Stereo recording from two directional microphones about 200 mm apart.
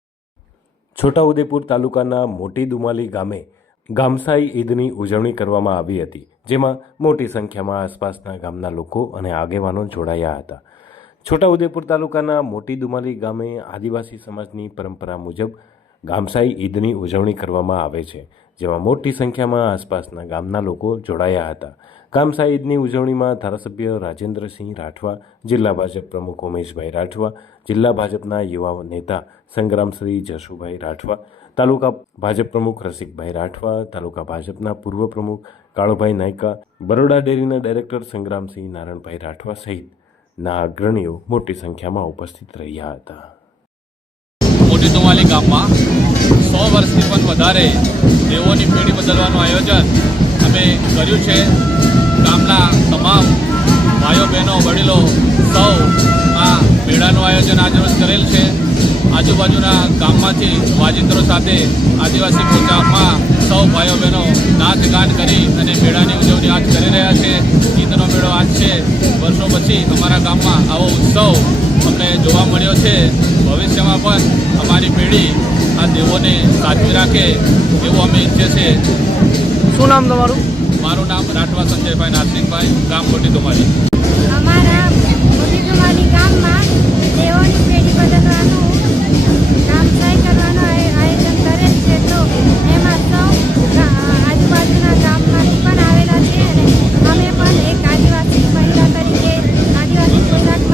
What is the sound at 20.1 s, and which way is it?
Speech, 20° left (ahead or behind).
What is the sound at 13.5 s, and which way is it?
Speech, 25° left (ahead or behind).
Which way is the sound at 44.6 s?
Centre (ahead or behind).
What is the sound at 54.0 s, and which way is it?
Vehicle, 5° right (ahead or behind).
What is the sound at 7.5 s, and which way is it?
A man's voice, 25° left (ahead or behind).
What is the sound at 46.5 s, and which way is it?
Speech, 5° right (ahead or behind).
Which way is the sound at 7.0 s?
15° left (ahead or behind).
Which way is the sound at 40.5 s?
30° left (ahead or behind).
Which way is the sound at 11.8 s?
10° left (ahead or behind).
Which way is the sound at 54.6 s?
5° right (ahead or behind).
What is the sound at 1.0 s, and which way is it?
Speech, 30° left (ahead or behind).